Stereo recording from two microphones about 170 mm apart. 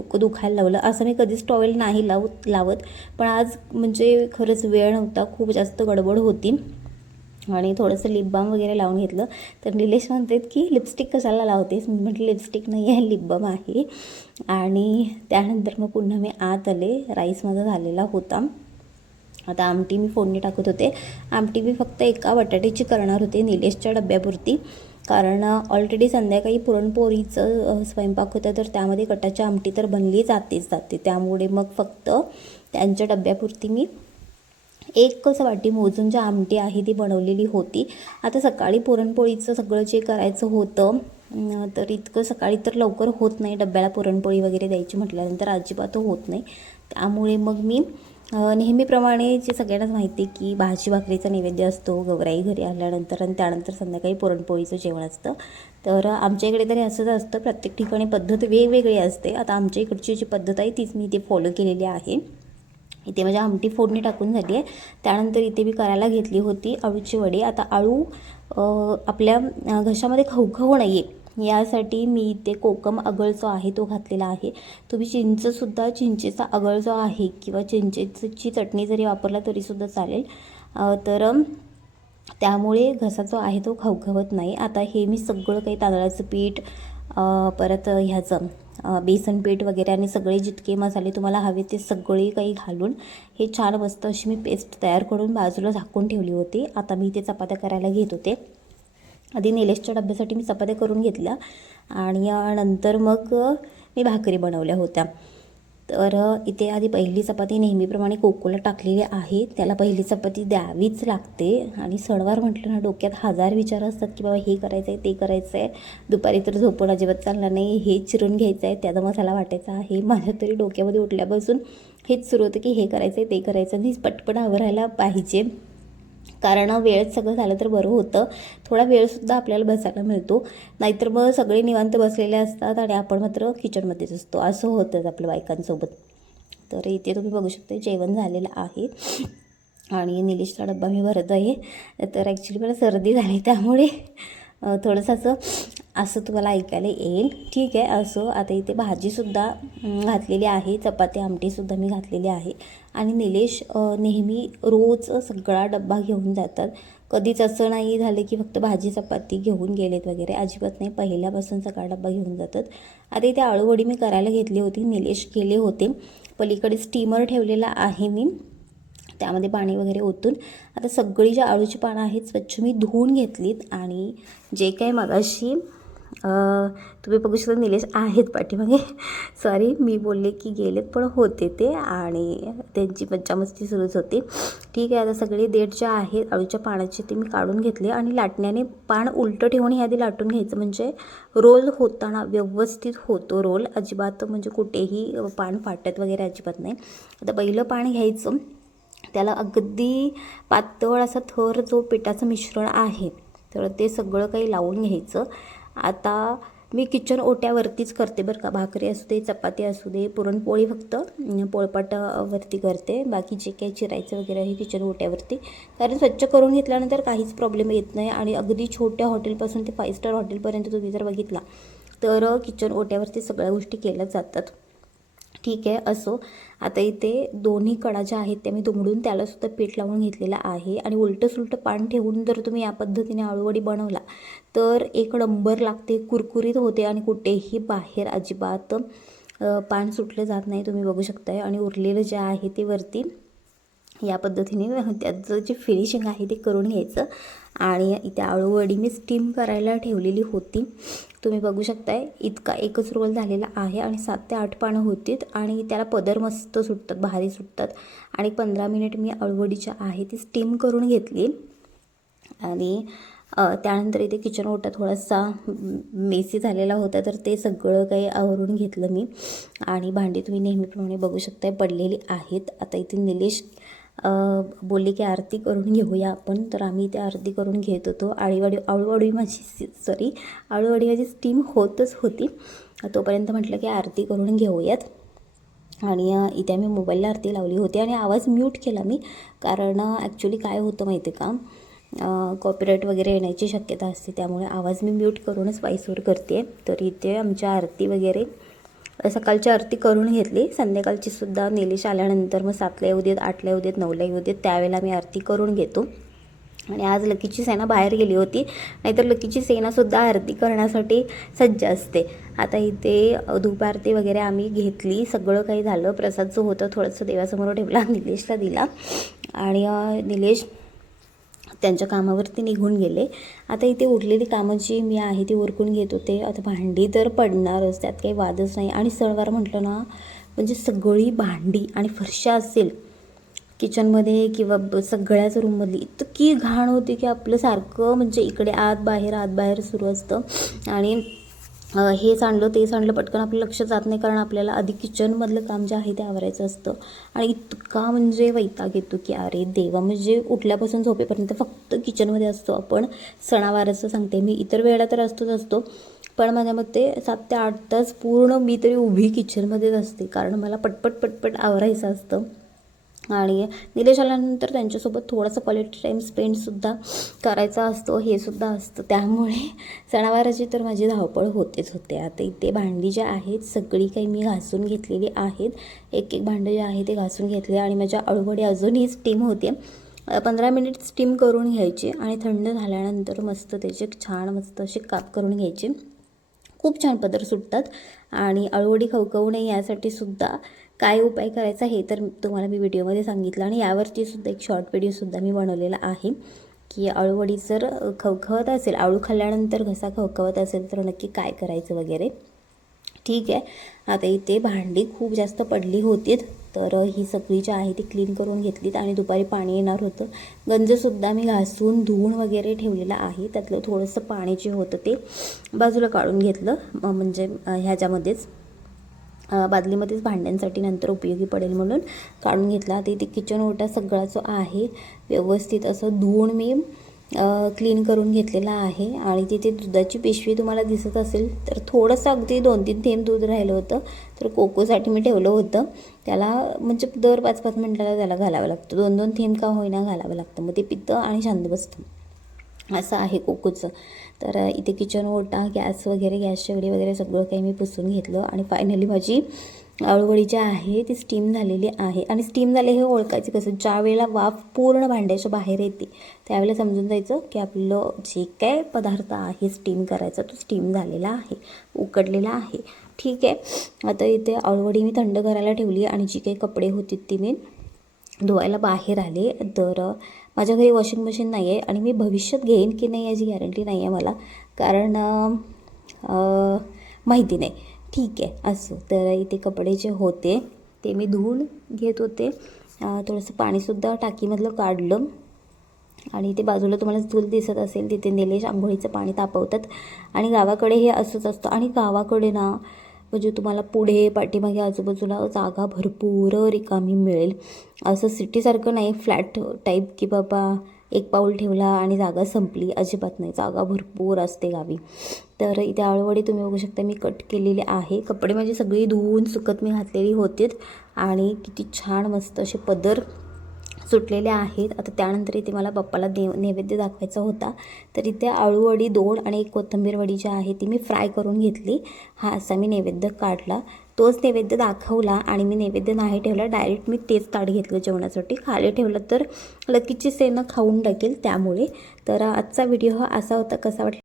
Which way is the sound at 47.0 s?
45° right (ahead or behind).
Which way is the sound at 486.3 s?
35° right (ahead or behind).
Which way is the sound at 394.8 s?
35° right (ahead or behind).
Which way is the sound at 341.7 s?
40° right (ahead or behind).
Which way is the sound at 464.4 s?
40° right (ahead or behind).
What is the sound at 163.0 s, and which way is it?
A woman's voice, 45° right (ahead or behind).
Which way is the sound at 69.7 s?
40° right (ahead or behind).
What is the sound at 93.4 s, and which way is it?
A woman's voice, 40° right (ahead or behind).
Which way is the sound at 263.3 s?
35° right (ahead or behind).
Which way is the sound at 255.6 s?
45° right (ahead or behind).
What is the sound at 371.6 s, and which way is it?
A woman's voice, 45° right (ahead or behind).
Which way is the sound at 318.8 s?
30° right (ahead or behind).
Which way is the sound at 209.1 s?
45° right (ahead or behind).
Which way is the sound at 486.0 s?
40° right (ahead or behind).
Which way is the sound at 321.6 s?
40° right (ahead or behind).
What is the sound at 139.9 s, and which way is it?
A woman's voice, 40° right (ahead or behind).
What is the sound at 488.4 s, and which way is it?
Speech, 35° right (ahead or behind).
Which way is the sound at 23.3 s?
50° right (ahead or behind).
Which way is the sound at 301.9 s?
50° right (ahead or behind).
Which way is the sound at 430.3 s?
40° right (ahead or behind).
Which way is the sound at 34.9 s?
45° right (ahead or behind).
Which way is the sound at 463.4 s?
25° right (ahead or behind).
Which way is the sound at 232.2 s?
35° right (ahead or behind).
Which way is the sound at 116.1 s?
40° right (ahead or behind).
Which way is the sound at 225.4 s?
40° right (ahead or behind).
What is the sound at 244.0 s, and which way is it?
A woman's voice, 40° right (ahead or behind).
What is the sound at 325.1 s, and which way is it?
A woman's voice, 40° right (ahead or behind).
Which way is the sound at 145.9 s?
45° right (ahead or behind).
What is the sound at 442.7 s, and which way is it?
A woman's voice, 40° right (ahead or behind).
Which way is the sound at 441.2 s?
40° right (ahead or behind).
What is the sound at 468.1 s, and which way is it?
A woman's voice, 40° right (ahead or behind).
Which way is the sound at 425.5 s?
35° right (ahead or behind).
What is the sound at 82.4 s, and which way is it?
Speech, 40° right (ahead or behind).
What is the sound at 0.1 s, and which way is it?
A woman's voice, 45° right (ahead or behind).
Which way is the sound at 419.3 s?
40° right (ahead or behind).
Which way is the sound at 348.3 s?
40° right (ahead or behind).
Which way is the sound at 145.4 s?
30° right (ahead or behind).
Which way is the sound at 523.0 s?
40° right (ahead or behind).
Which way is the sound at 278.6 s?
45° right (ahead or behind).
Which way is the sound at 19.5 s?
40° right (ahead or behind).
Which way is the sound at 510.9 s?
40° right (ahead or behind).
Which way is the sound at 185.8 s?
45° right (ahead or behind).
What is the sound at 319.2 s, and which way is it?
A woman's voice, 45° right (ahead or behind).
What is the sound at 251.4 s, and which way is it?
A woman's voice, 40° right (ahead or behind).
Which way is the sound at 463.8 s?
35° right (ahead or behind).